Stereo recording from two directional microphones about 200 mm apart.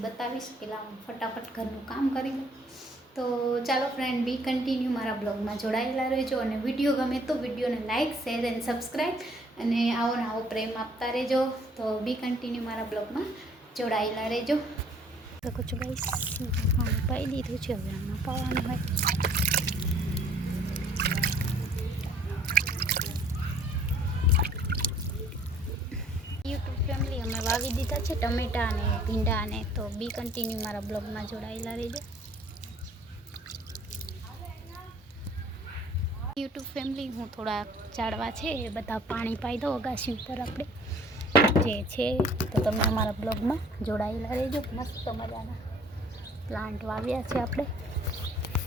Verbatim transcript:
બતાવીશ. પહેલાં હું ફટાફટ ઘરનું કામ કરી લઉં. તો ચાલો ફ્રેન્ડ, બી કન્ટિન્યુ મારા બ્લોગમાં જોડાયેલા રહેજો. અને વિડીયો ગમે તો વિડીયોને લાઇક, શેર એન્ડ સબસ્ક્રાઈબ અને આવો ને આવો પ્રેમ આપતા રહેજો. તો બી કન્ટિન્યુ મારા બ્લોગમાં જોડાયેલા રહેજો. શકો છો ગાઈસ, પાણી પાઈ દીધું છે, હવે આમાં પાવાનું હોય. યુટ્યુબ ફેમિલી, અમે વાવી દીધા છે ટમેટા અને ભીંડા, અને તો બી કન્ટિન્યુ મારા બ્લોગમાં જોડાયેલા રહેજો. યુટ્યુબ ફેમિલી, હું થોડા ઝાડવા છે એ બધા પાણી પાઈ દઉં અગાસી ઉપર આપણે જે છે. તો તમે અમારા બ્લોગમાં જોડાયેલા રહેજો. મસ્ત મજાના પ્લાન્ટ વાવ્યા છે આપણે.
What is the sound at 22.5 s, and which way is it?
Trickle, 50° right (ahead or behind).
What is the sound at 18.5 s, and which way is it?
Slosh, 40° right (ahead or behind).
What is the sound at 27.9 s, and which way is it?
A woman's voice, 15° left (ahead or behind).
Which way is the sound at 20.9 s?
55° right (ahead or behind).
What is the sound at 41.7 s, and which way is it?
A woman's voice, 5° left (ahead or behind).